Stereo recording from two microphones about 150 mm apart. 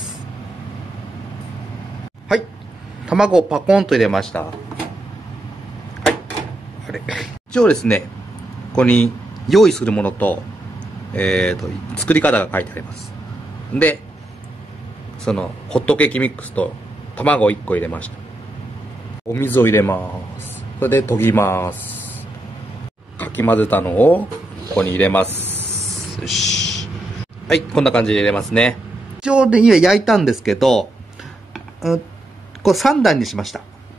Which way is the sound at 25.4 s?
15° right (ahead or behind).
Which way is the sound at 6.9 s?
Centre (ahead or behind).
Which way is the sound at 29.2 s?
5° right (ahead or behind).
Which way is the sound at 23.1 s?
10° left (ahead or behind).